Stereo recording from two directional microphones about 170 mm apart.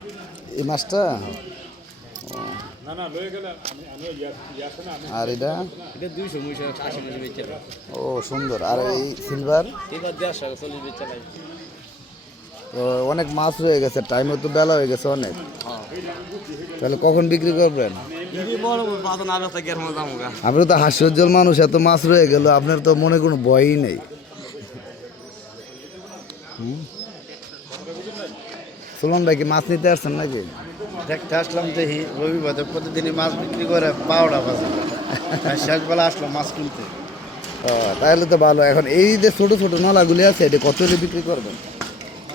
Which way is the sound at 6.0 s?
65° left (ahead or behind).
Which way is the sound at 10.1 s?
40° left (ahead or behind).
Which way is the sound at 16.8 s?
55° left (ahead or behind).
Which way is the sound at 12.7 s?
15° left (ahead or behind).